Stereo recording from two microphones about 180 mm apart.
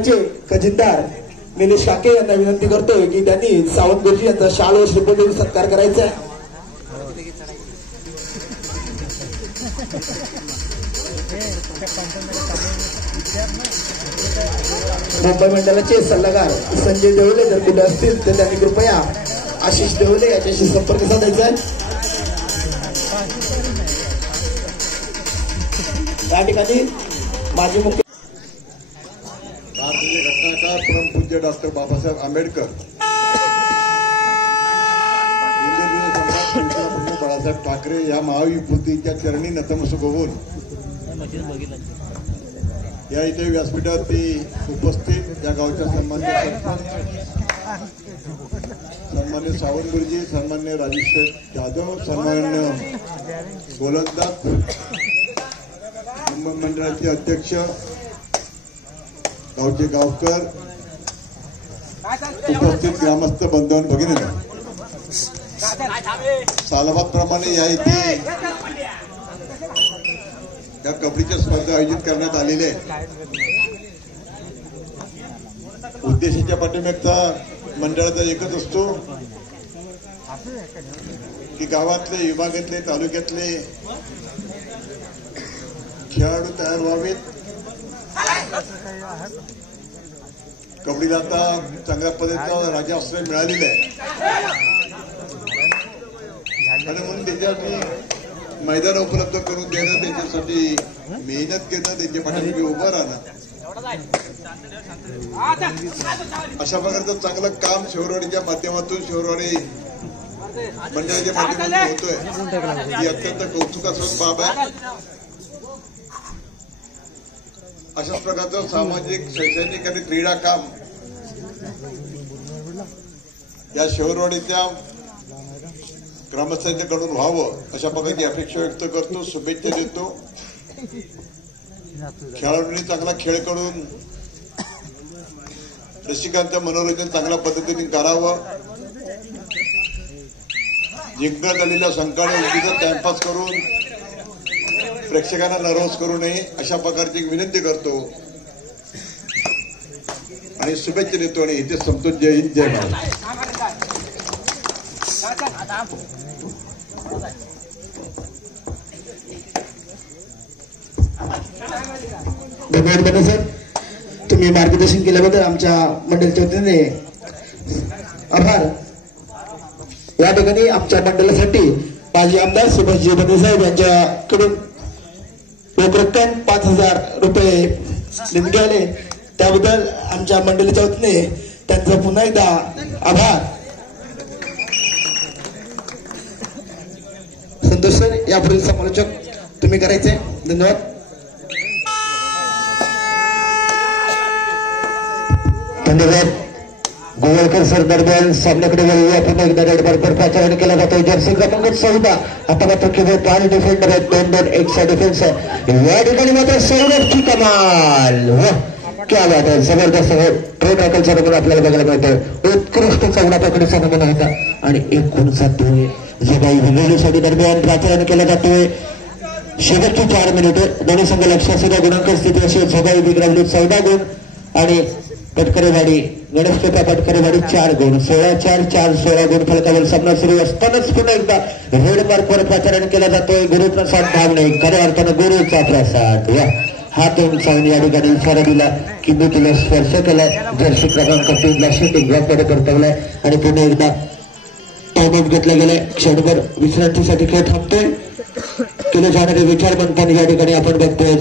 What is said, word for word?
खजिनदार निलेश शाके यांना विनंती करतोय की त्यांनी सावंत गुरुजी यांचा शाल व श्रीफळ देऊन सत्कार करायचा आहे। मुंबई मंडळाचे सल्लागार संजय देवले जर कुठे असतील तर त्यांनी कृपया आशिष देवले याच्याशी संपर्क साधायचा आहे। या ठिकाणी माजी मुख्य भारतीय घटनाकार परमपूज्य डॉक्टर बाबासाहेब आंबेडकर, हिंदू बाळासाहेब ठाकरे या महाविभूतीच्या चरणी नतमस्तक होऊन या इथे व्यासपीठावरती उपस्थित या गावच्या सन्मान्य सन्मान्य सावंत गुरुजी, सन्मान्य राजेश जाधव, सन्मान्य गोलंदाज मुंबई मंडळाचे अध्यक्ष गावचे गावकर, उपस्थित ग्रामस्थ बंधू भगिनी, सालाबादप्रमाणे या इथे या कबड्डीच्या स्पर्धा आयोजित करण्यात आलेल्या आहे। उद्देशाच्या पाठीमागचा मंडळाचा एकच असतो की गावातले, विभागातले, तालुक्यातले खेळाडू तयार व्हावेत, कबड्डीला आता चांगल्या पद्धतीचा राजा आश्रय मिळालेला आहे आणि म्हणून त्याच्यासाठी मैदान उपलब्ध करून देणं, त्याच्यासाठी मेहनत घेणं, त्यांच्या पाठीमागे उभं राहणं, अशा प्रकारचं चांगलं काम शिवरवाडीच्या माध्यमातून, शिवरवाडी मंडळाच्या माध्यमातून होतोय ही अत्यंत कौतुकास्पद बाब आहे। अशाच प्रकारचं सामाजिक, शैक्षणिक आणि क्रीडा काम या शिवरवाडीच्या ग्रामस्थांच्याकडून व्हावं अशा प्रकारची अपेक्षा व्यक्त करतो, शुभेच्छा देतो। खेळाडूंनी चांगला खेळ करून रसिकांचं मनोरंजन चांगल्या पद्धतीने करावं, जिंकण्यात आलेल्या संघाने उगीच टाइमपास करून प्रेक्षकांना नर्वस करू नये अशा प्रकारची विनंती करतो आणि शुभेच्छा देतो आणि इथे संपतो। जय हिंद, जय महाराष्ट्र। धन्यवाद बने सर, तुम्ही मार्गदर्शन केल्याबद्दल आमच्या मंडळाच्या वतीने आभार। या ठिकाणी आमच्या मंडळासाठी माजी आमदार सुभाषजी बने साहेब यांच्याकडून रोख रक्कम पाच हजार रुपये देणगी आले, त्याबद्दल आमच्या मंडळाच्या वतीने त्यांचा पुन्हा एकदा आभार। संतोष सर, यापुढील समालोचक तुम्ही करायचे। धन्यवाद। धन्यवाद गोवळकर सर दरम्यान सामन्याकडे वळूया, पुन्हा एकदा रेडबार पर पाचारण केला जातो। जर्सी क्रमांक चौदा, आता मात्र केवळ पाच डिफेंडर आहेत, दोन दोन एकचा डिफेन्स आहे। या ठिकाणी मात्र सौरभची कमाल, क्या बात आहे, जबरदस्त ट्रो टॅकलचा नंबर आपल्याला बघायला मिळतो। उत्कृष्ट चौदा पकडीचा नंबर होता आणि एक गुण जातोय जे काही विंगवलीसाठी दरम्यान पाचारण केला जातोय। शेवटची चार मिनिटे दोन्ही संघ लक्षात गुणांक स्थिती अशी झोगाई बिग्रावली चौदा गुण आणि पटकरेवाडी गणेश पेटा पटकरेवाडी चार गुण, सोळा चार चार सोळा गुण फलकावर सामना सुरू असतानाच पुन्हा एकदा रेड मार्कवर पाचारण केला जातोय। गुरुप्रसाद भावणे, खऱ्या अर्थानं गुरुचा प्रसाद, या हात उंचावून या ठिकाणी इशारा दिला, किंमतीला स्पर्श केलाय, जर्सी क्रमांक तीनला शूटिंग ड्रॉपकडे परतवलाय आणि पुन्हा एकदा टाइमआउट घेतला गेलाय। क्षणभर विश्रांतीसाठी खेळ थांबतोय, केले जाणारे विचार मंथन या ठिकाणी आपण बघतोय।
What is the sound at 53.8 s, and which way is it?
A man's voice, 55° left (ahead or behind).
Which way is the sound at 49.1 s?
50° left (ahead or behind).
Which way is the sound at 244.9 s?
35° left (ahead or behind).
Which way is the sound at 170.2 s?
60° left (ahead or behind).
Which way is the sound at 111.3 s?
15° left (ahead or behind).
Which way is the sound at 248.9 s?
35° left (ahead or behind).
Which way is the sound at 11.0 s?
55° left (ahead or behind).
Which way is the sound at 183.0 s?
40° left (ahead or behind).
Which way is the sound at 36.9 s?
40° left (ahead or behind).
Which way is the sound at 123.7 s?
40° left (ahead or behind).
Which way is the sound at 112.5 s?
50° left (ahead or behind).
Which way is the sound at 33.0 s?
15° left (ahead or behind).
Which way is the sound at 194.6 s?
15° right (ahead or behind).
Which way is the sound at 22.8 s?
45° left (ahead or behind).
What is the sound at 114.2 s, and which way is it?
A man's voice, 40° left (ahead or behind).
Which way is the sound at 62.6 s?
45° left (ahead or behind).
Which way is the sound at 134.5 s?
25° left (ahead or behind).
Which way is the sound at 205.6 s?
50° left (ahead or behind).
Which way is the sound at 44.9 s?
45° left (ahead or behind).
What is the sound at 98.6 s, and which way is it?
A man's voice, 60° left (ahead or behind).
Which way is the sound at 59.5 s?
45° left (ahead or behind).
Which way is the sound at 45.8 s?
50° left (ahead or behind).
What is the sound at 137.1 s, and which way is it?
A man's voice, 40° left (ahead or behind).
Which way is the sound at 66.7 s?
40° left (ahead or behind).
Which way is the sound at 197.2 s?
50° left (ahead or behind).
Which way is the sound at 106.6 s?
45° left (ahead or behind).